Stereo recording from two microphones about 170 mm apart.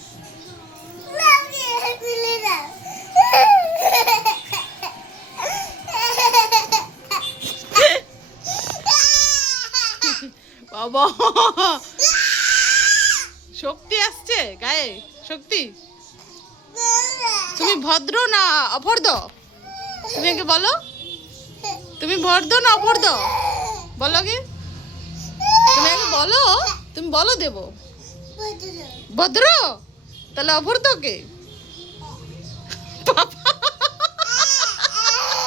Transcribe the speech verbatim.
বাবা শক্তি আসছে গায়ে, শক্তি। তুমি ভদ্র না অভদ্র? তুমি আগে বলো, তুমি ভদ্র না অভদ্র বলো কি? তুমি আগে বলো, তুমি বলো দেব। ভদ্র? তাহলে অভদ্র কে?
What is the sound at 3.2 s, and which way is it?
Laughter, 10° left (ahead or behind).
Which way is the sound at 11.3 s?
10° left (ahead or behind).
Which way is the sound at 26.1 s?
35° left (ahead or behind).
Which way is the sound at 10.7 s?
10° left (ahead or behind).